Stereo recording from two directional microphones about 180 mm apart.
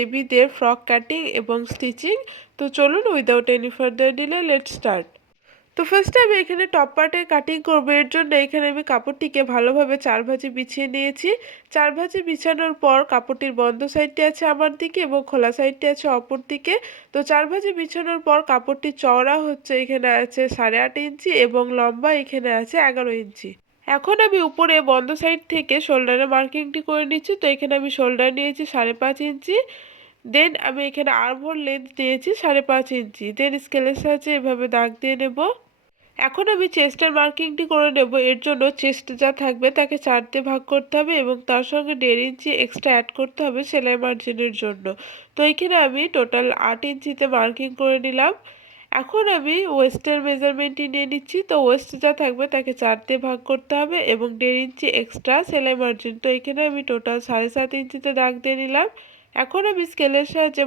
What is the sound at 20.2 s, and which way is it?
A woman's voice, 50° right (ahead or behind).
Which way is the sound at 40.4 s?
45° right (ahead or behind).